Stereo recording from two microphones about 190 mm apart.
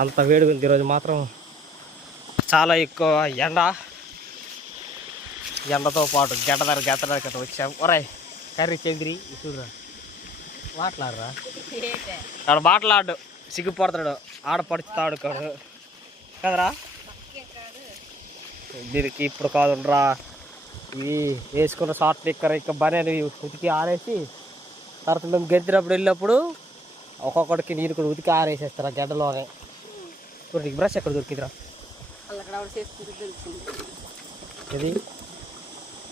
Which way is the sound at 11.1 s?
40° left (ahead or behind).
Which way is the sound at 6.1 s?
15° left (ahead or behind).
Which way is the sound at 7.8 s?
15° left (ahead or behind).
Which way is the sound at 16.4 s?
5° right (ahead or behind).